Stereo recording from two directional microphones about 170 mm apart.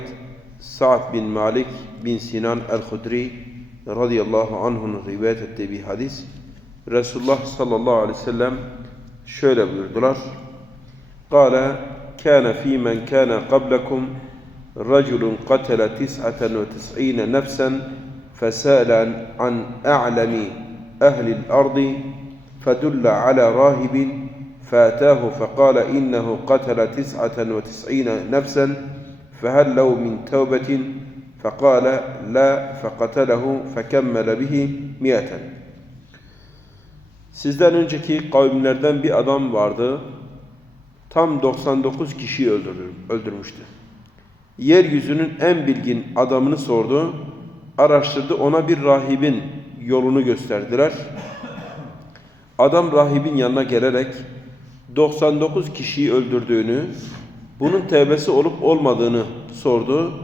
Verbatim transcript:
Sa'd bin Malik bin Sinan el-Hudri radıyallahu anh'un rivayet ettiği bir hadis. Resulullah sallallahu aleyhi ve sellem şöyle buyurdular. Kâle kâne fî men kâne qablekum raculun qatele tis'aten ve tis'îne nefsen fesâlen an a'lemi ehlil ardi fedulle ala rahibin فأتاه فقال إنه قتل تسعة وتسعين نفسا فهل له من توبة فقال لا فقتله فكمل به مئة. Sizden önceki kavimlerden bir adam vardı. Tam doksan dokuz kişiyi öldürmüştü. Yeryüzünün en bilgin adamını sordu. Araştırdı, ona bir rahibin yolunu gösterdiler. Adam rahibin yanına gelerek doksan dokuz kişiyi öldürdüğünü, bunun tevbesi olup olmadığını sordu.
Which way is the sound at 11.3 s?
15° left (ahead or behind).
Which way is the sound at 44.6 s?
15° left (ahead or behind).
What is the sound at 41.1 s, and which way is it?
A man's voice, 15° left (ahead or behind).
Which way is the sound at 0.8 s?
15° left (ahead or behind).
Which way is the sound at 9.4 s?
10° left (ahead or behind).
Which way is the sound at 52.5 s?
15° left (ahead or behind).